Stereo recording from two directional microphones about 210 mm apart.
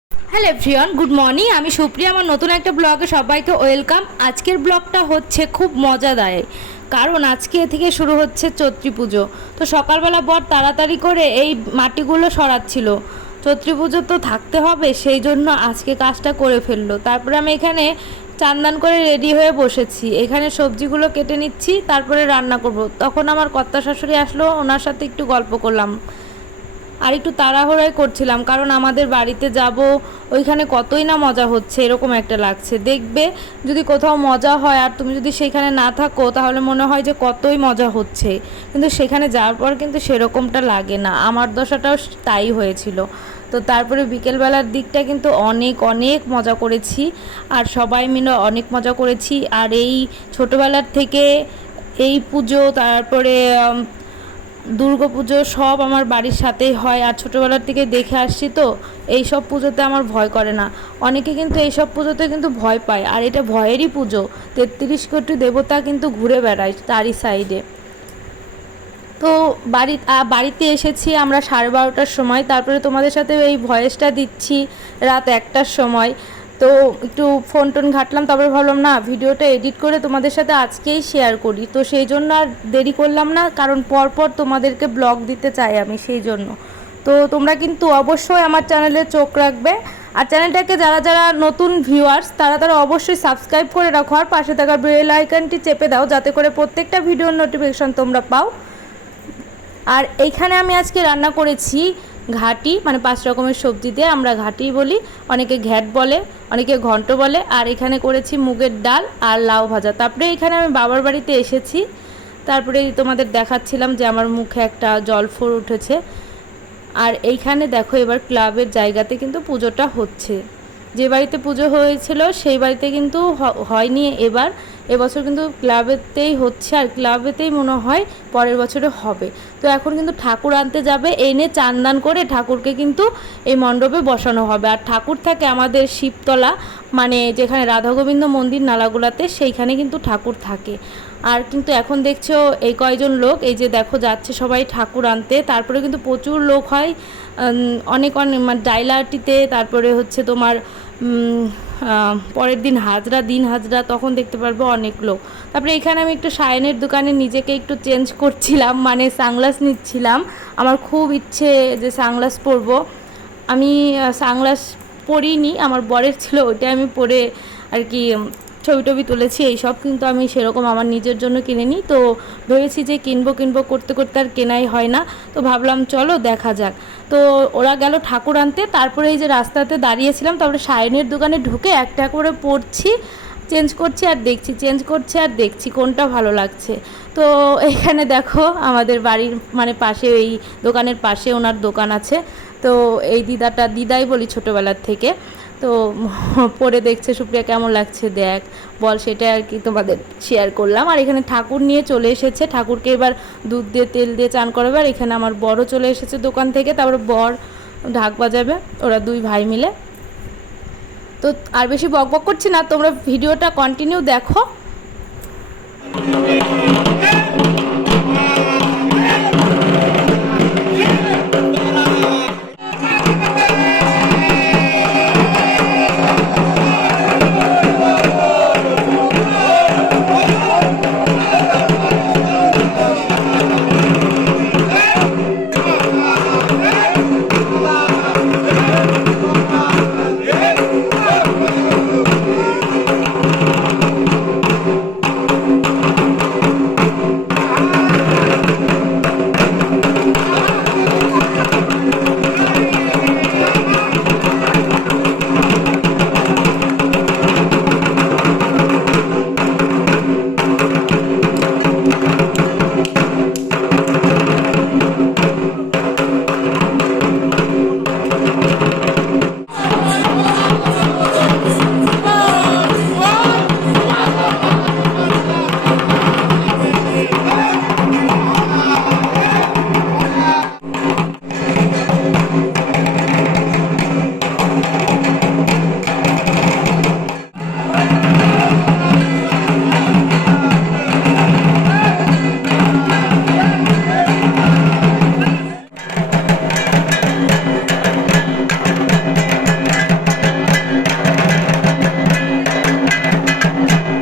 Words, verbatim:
Hello everyone good morning आमी सुप्रिया आमार नतून एक ब्लगे सबाइके वेलकाम। आजकेर ब्लगटा होच्छे खूब मजादार कारण आजके थेके शुरू होच्छे चैत्री पुजो। तो सकालबेला बर ताड़ाताड़ी करे एई माटिगुलो सराच्छिलो, चैत्री पुजो तो थाकते होबे सेई जोन्नो आजके काजटा करे फेललो। तारपरे आमि एखाने चांदान करे रेडी हये बसेছি, एखाने सब्जिगुलो केटे निচ্ছি, तारपरे रान्ना करब। तखन आमार कর্তা शाশুড়ি आसलो, ओनार साथे एकटु गल्प करलाम और एकटु ताड़ाहुड़ाई करछिलाम कारण आमादेर बाड़ीते जाबो, ओइखाने कतई ना मजा होच्छे एरकम एकटा लागछे। देखबे जोदि कोथाओ मजा हय और तुमि जोदि सेखाने ना थाको ताहले मने हय जे कतई मजा होच्छे, किन्तु सेखाने जाओयार पर किन्तु सेरकमटा लागे ना। आमार दशाटाও ताई हयेछिलो। तो तारपरे बिकेल बेलार दिकटा किन्तु अनेक अनेक मजा करेছি और सबाई मिले अनेक मजा करेছি। और এই ছোটবেলার থেকে এই পুজো তারপরে दुर्गा पुजो सब आमार बाड़ीर साथेई हय और छोटोबेला थेके देखे आसछि, तो এই সব পুজোতে আমার ভয় করে না। অনেকে কিন্তু এই সব পুজোতে কিন্তু ভয় পায় আর এটা ভয়েরই পুজো। তেত্রিশ কোটি দেবতা কিন্তু ঘুরে বেড়ায় চারি সাইডে। তো বাড়ি বাড়িতে এসেছি আমরা সাড়ে বারোটার সময়, তারপরে তোমাদের সাথে এই ভয়েসটা দিচ্ছি রাত একটার সময়। তো একটু ফোন টোন ঘাটলাম, তারপরে ভাবলাম না ভিডিওটা এডিট করে তোমাদের সাথে আজকেই শেয়ার করি। তো সেই জন্য আর দেরি করলাম না, কারণ পরপর তোমাদেরকে ব্লগ দিতে চাই আমি, সেই জন্য। তো তোমরা কিন্তু অবশ্যই আমার চ্যানেলে চোখ রাখবে আর চ্যানেলটাকে যারা যারা নতুন ভিউয়ার্স তারা তারা অবশ্যই সাবস্ক্রাইব করে রাখো আর পাশে থাকা বেল আইকনটি চেপে দাও যাতে করে প্রত্যেকটা ভিডিওর নোটিফিকেশন তোমরা পাও। আর এইখানে আমি আজকে রান্না করেছি ঘাটি, মানে পাঁচ রকমের সবজি দিয়ে আমরা ঘাটি বলি, অনেকে ঘ্যাট বলে, অনেকে ঘন্ট বলে। আর এখানে করেছি মুগের ডাল আর লাউ ভাজা। তারপরে এখানে আমি বাবার বাড়িতে এসেছি, তারপরে তোমাদের দেখাচ্ছিলাম যে আমার মুখে একটা জলফোর উঠেছে। আর এইখানে দেখো এবার ক্লাবের জায়গাতে কিন্তু পুজোটা হচ্ছে। যে বাড়িতে পুজো হয়েছিল সেই বাড়িতে কিন্তু হয়নি এবার, এবছর কিন্তু ক্লাবেতেই হচ্ছে আর ক্লাবেতেই মনে হয় পরের বছরে হবে। তো এখন কিন্তু ঠাকুর আনতে যাবে, এনে চান্দান করে ঠাকুরকে কিন্তু এই মণ্ডপে বসানো হবে। আর ঠাকুর থাকে আমাদের শিবতলা, মানে যেখানে রাধা গোবিন্দ মন্দির নালাগোলাতে, সেইখানে কিন্তু ঠাকুর থাকে। আর কিন্তু এখন দেখছো এই কয়জন লোক এই যে দেখো যাচ্ছে সবাই ঠাকুর আনতে। তারপরে কিন্তু প্রচুর লোক হয় অনেক অনেক মানে ডাইলাটিতে, তারপরে হচ্ছে তোমার পরের দিন হাজরা দিন হাজরা, তখন দেখতে পারবো অনেক লোক। তারপরে এখানে আমি একটু সায়নের দোকানে নিজেকে একটু চেঞ্জ করছিলাম, মানে সানগ্লাস নিচ্ছিলাম। আমার খুব ইচ্ছে যে সানগ্লাস পরবো, আমি সানগ্লাস পরিনি, আমার বরের ছিল, ওইটা আমি পরে আর কি ছবি টবি তুলেছি এইসব, কিন্তু আমি সেরকম আমার নিজের জন্য কিনে নিই। তো ভেবেছি যে কিনবো কিনবো করতে করতে আর কেনাই হয় না, তো ভাবলাম চলো দেখা যাক। তো ওরা গেল ঠাকুর আনতে, তারপরে এই যে রাস্তাতে দাঁড়িয়েছিলাম, তারপরে সায়নের দোকানে ঢুকে একটা করে পরছি, চেঞ্জ করছি আর দেখছি, চেঞ্জ করছি আর দেখছি কোনটা ভালো লাগছে। তো এখানে দেখো আমাদের বাড়ির মানে পাশে, এই দোকানের পাশে ওনার দোকান আছে। তো এই দিদাটা, দিদাই বলি ছোটোবেলার থেকে, তো পরে দেখছে সুপ্রিয়া কেমন লাগছে দেখ বল, সেটা আর কি তোমাদের শেয়ার করলাম। আর এখানে ঠাকুর নিয়ে চলে এসেছে, ঠাকুরকে এবার দুধ দিয়ে তেল দিয়ে চান করাবে। আর এখানে আমার বড় চলে এসেছে দোকান থেকে, তারপরে বর ঢাক বাজাবে, ওরা দুই ভাই মিলে। তো আর বেশি বক বক করছি না, তোমরা ভিডিওটা কন্টিনিউ দেখো।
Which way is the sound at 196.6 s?
20° right (ahead or behind).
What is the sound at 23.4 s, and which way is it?
A woman's voice, 25° right (ahead or behind).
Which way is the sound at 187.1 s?
20° right (ahead or behind).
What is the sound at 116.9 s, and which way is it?
A woman's voice, 25° right (ahead or behind).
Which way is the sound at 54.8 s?
30° right (ahead or behind).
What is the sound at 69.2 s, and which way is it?
Speech, 20° right (ahead or behind).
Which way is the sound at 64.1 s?
20° right (ahead or behind).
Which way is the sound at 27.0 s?
25° right (ahead or behind).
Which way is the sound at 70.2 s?
25° right (ahead or behind).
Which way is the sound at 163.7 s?
20° right (ahead or behind).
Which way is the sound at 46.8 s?
25° right (ahead or behind).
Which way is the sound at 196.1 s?
10° right (ahead or behind).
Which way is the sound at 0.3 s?
45° right (ahead or behind).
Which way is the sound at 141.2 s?
25° right (ahead or behind).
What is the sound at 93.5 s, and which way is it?
A woman's voice, 20° right (ahead or behind).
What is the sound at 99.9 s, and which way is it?
A woman's voice, 15° right (ahead or behind).